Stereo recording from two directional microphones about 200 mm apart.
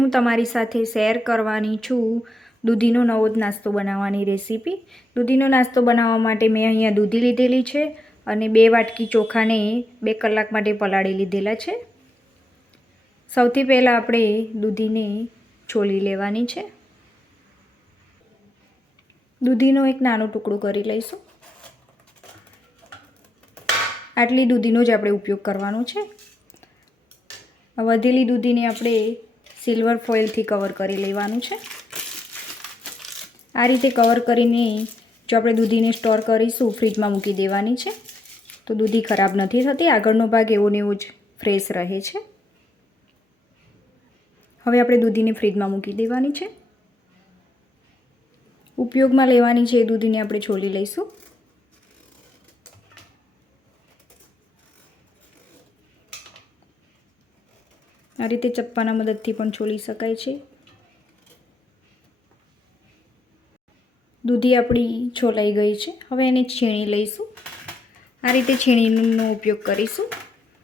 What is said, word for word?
હું તમારી સાથે શેર કરવાની છું દૂધીનો નવો જ નાસ્તો બનાવવાની રેસીપી। દૂધીનો નાસ્તો બનાવવા માટે મેં અહીંયા દૂધી લીધેલી છે અને બે વાટકી ચોખાને બે કલાક માટે પલાળી લીધેલા છે। સૌથી પહેલાં આપણે દૂધીને છોલી લેવાની છે। દૂધીનો એક નાનો ટુકડો કરી લઈશું। આટલી દૂધીનો જ આપણે ઉપયોગ કરવાનો છે। વધેલી દૂધીને આપણે સિલ્વર ફોઇલથી કવર કરી લેવાનું છે। આ રીતે કવર કરીને જો આપણે દૂધીને સ્ટોર કરીશું, ફ્રીજમાં મૂકી દેવાની છે, તો દૂધી ખરાબ નથી થતી। આગળનો ભાગ એવો ને એવો જ ફ્રેશ રહે છે। હવે આપણે દૂધીને ફ્રીજમાં મૂકી દેવાની છે। ઉપયોગમાં લેવાની છે એ દૂધીને આપણે છોલી લઈશું। આ રીતે ચપ્પાના મદદથી પણ છોલી શકાય છે। દૂધી આપણી છોલાઈ ગઈ છે। હવે એને છીણી લઈશું। આ રીતે છીણીનો ઉપયોગ કરીશું।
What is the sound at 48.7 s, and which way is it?
A woman's voice, 20° left (ahead or behind).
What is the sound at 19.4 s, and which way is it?
A woman's voice, 15° left (ahead or behind).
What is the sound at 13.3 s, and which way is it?
A woman's voice, 5° left (ahead or behind).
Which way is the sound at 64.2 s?
25° left (ahead or behind).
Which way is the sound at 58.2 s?
30° left (ahead or behind).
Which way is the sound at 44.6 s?
15° left (ahead or behind).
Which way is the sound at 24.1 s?
20° left (ahead or behind).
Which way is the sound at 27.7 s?
25° left (ahead or behind).